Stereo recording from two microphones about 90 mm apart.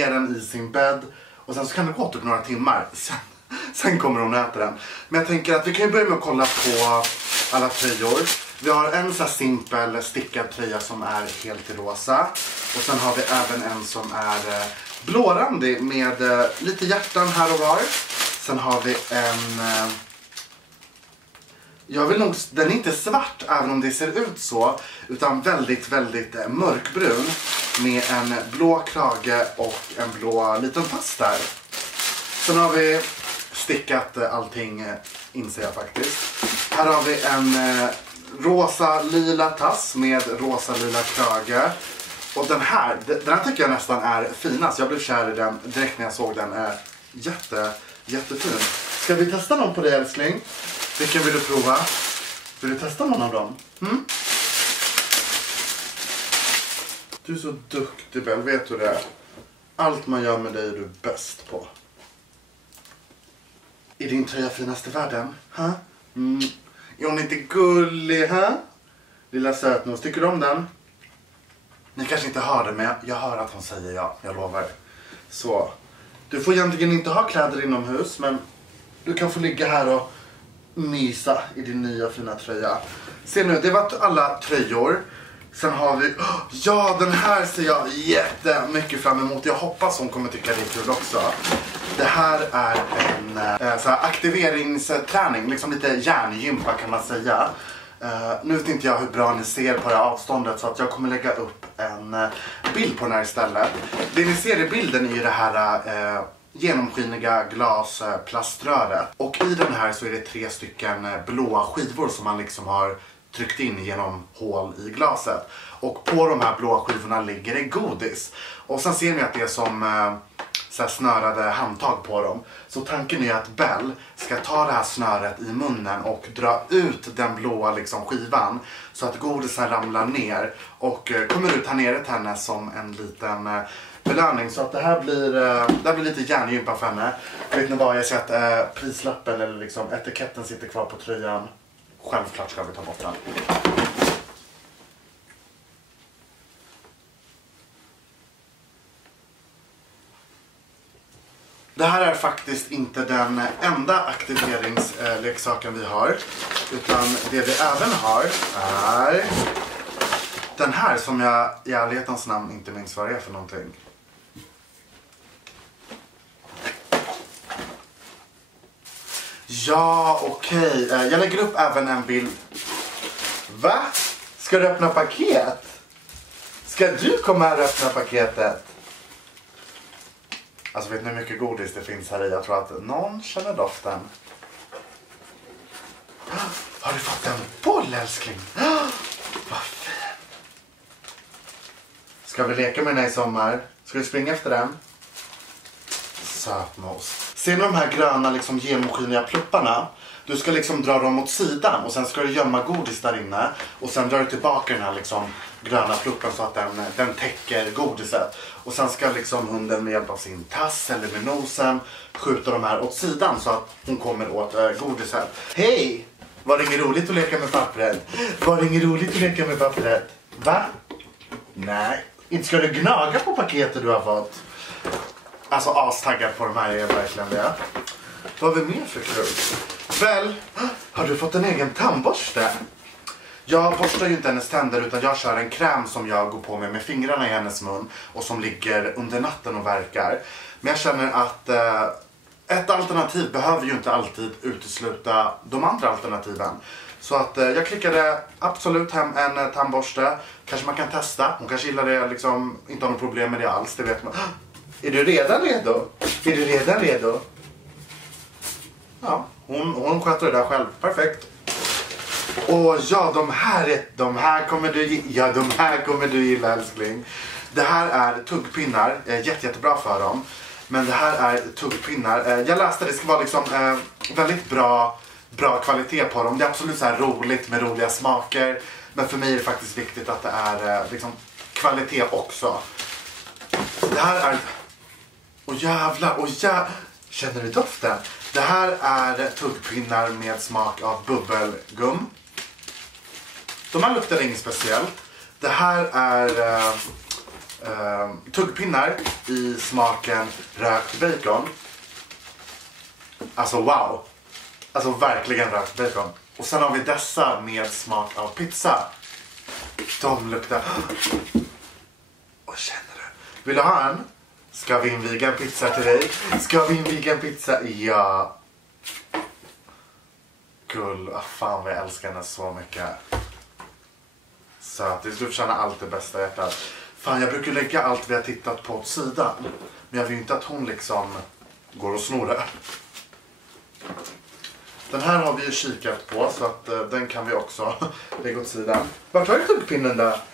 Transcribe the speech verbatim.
den i sin bädd och sen så kan det gå typ några timmar. Sen, sen kommer hon äta den. Men jag tänker att vi kan ju börja med att kolla på alla tröjor. Vi har en så här simpel stickad tröja som är helt i rosa. Och sen har vi även en som är blårandig med lite hjärtan här och var. Sen har vi en... Jag vill nog, den är inte svart även om det ser ut så, utan väldigt, väldigt mörkbrun med en blå krage och en blå liten tass där. Sen har vi stickat allting, inser jag faktiskt. Här har vi en rosa lila tass med rosa lila krage. Och den här, den här tycker jag nästan är finast. Jag blev kär i den direkt när jag såg den. Är jätte, jättefin. Ska vi testa någon på dig, älskling? Vilken vill du prova? Vill du testa någon av dem? Mm? Du är så duktig, Bell. Vet du det? Allt man gör med dig är du bäst på. Är din tröja finaste världen? Ha? Mm. Är hon inte gullig, ha? Lilla sötnos, tycker du om den? Ni kanske inte hör det, men jag hör att hon säger ja. Jag lovar. Så. Du får egentligen inte ha kläder inomhus, men du kan få ligga här och mysa i din nya fina tröja. Se nu, det var alla tröjor. Sen har vi, oh, ja, den här ser jag jättemycket fram emot. Jag hoppas hon kommer tycka det är kul också. Det här är en eh, så här aktiveringsträning, liksom lite hjärngympa kan man säga. Uh, nu vet inte jag hur bra ni ser på det här avståndet, så att jag kommer lägga upp en uh, bild på den här istället. Det ni ser i bilden är ju det här uh, genomskinliga glasplaströret. Och i den här så är det tre stycken blåa skivor som man liksom har tryckt in genom hål i glaset. Och på de här blåa skivorna ligger det godis. Och sen ser ni att det är som uh, så här snörade handtag på dem. Så tanken är att Bell ska ta det här snöret i munnen och dra ut den blåa liksom skivan så att godisen ramlar ner och uh, kommer ut här nere till henne som en liten uh, belöning. Så att det här blir, uh, det här blir lite hjärngympa för henne. Vet ni vad, jag ser att uh, prislappen eller liksom etiketten sitter kvar på tröjan. Självklart ska vi ta bort den. Det här är faktiskt inte den enda aktiveringsleksaken vi har. Utan det vi även har är den här som jag i ärlighetens namn inte minns vad det är för någonting. Ja, okej. Okay. Jag lägger upp även en bild. Va? Ska du öppna paket? Ska du komma här och öppna paketet? Alltså vet ni hur mycket godis det finns här i? Jag tror att någon känner doften. Har du fått en boll, älskling? Vad fin. Ska vi leka med den här i sommar? Ska vi springa efter den? Sötmos. Ser ni de här gröna liksom genomskinliga plupparna? Du ska liksom dra dem åt sidan och sen ska du gömma godis där inne. Och sen drar du tillbaka den här liksom gröna pluppen så att den, den täcker godiset. Och sen ska liksom hunden med hjälp av sin tass eller med nosen skjuta de här åt sidan så att hon kommer åt äh, godiset. Hej! Var det inget roligt att leka med pappret? Var det inget roligt att leka med pappret? Va? Nej. Inte ska du gnaga på paketet du har fått. Alltså astaggad på de här är verkligen det. Vad har vi mer för kul? Väl, har du fått en egen tandborste? Jag borstar ju inte hennes tänder utan jag kör en kräm som jag går på med med fingrarna i hennes mun. Och som ligger under natten och verkar. Men jag känner att eh, ett alternativ behöver ju inte alltid utesluta de andra alternativen. Så att eh, jag klickade absolut hem en eh, tandborste. Kanske man kan testa. Hon kanske gillar det, liksom, inte har något problem med det alls, det vet man. Är du redan redo? Är du redan redo? Ja, hon, hon sköter det där själv. Perfekt. Och ja, de här, de här kommer du, ja, de här kommer du gilla, älskling. Det här är tuggpinnar. Jätte, jättebra för dem. Men det här är tuggpinnar. Jag läste att det ska vara liksom eh, väldigt bra, bra kvalitet på dem. Det är absolut så här roligt med roliga smaker. Men för mig är det faktiskt viktigt att det är eh, liksom kvalitet också. Det här är... Åh jävlar, åh jävlar. Känner du doften? Det här är tuggpinnar med smak av bubbelgum. De här luktar inget speciellt. Det här är uh, uh, tuggpinnar i smaken rökt bacon. Alltså wow. Alltså verkligen rökt bacon. Och sen har vi dessa med smak av pizza. De luktar... Och känner du? Vill du ha en? Ska vi inviga en pizza till dig? Ska vi inviga en pizza? Ja. Gull. Oh, fan vad jag älskar henne så mycket. Så du förtjänar allt det bästa hjärtat. Fan, jag brukar lägga allt vi har tittat på åt sidan. Men jag vill inte att hon liksom går och snor det. Den här har vi ju kikat på så att uh, den kan vi också lägga åt sidan. Vart har du tuggpinnen där?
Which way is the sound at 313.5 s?
Centre (ahead or behind).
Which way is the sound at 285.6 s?
Centre (ahead or behind).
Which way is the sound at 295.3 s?
Centre (ahead or behind).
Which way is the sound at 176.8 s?
10° left (ahead or behind).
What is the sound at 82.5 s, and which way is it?
Speech, centre (ahead or behind).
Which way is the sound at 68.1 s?
Centre (ahead or behind).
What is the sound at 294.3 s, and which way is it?
Speech, centre (ahead or behind).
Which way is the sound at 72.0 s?
5° left (ahead or behind).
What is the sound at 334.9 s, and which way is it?
Speech, 5° left (ahead or behind).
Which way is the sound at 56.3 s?
10° left (ahead or behind).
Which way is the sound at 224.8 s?
Centre (ahead or behind).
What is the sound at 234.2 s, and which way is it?
Speech, 5° left (ahead or behind).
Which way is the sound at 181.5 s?
5° left (ahead or behind).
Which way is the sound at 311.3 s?
15° left (ahead or behind).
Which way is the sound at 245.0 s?
Centre (ahead or behind).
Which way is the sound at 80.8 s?
Centre (ahead or behind).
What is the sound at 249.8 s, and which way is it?
Speech, 5° left (ahead or behind).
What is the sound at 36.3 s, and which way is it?
Speech, 10° left (ahead or behind).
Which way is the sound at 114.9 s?
Centre (ahead or behind).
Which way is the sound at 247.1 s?
Centre (ahead or behind).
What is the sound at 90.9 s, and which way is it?
Speech, centre (ahead or behind).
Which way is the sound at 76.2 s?
Centre (ahead or behind).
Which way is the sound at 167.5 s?
Centre (ahead or behind).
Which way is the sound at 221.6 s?
Centre (ahead or behind).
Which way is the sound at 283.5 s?
Centre (ahead or behind).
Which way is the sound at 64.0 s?
5° left (ahead or behind).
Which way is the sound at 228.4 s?
5° left (ahead or behind).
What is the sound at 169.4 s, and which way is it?
Speech, 5° left (ahead or behind).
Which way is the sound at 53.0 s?
Centre (ahead or behind).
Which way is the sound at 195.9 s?
10° left (ahead or behind).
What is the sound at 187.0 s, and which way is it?
Speech, centre (ahead or behind).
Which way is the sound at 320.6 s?
5° left (ahead or behind).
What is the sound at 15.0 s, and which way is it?
Speech, 5° left (ahead or behind).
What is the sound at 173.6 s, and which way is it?
Speech, 10° left (ahead or behind).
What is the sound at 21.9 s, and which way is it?
Speech, 5° left (ahead or behind).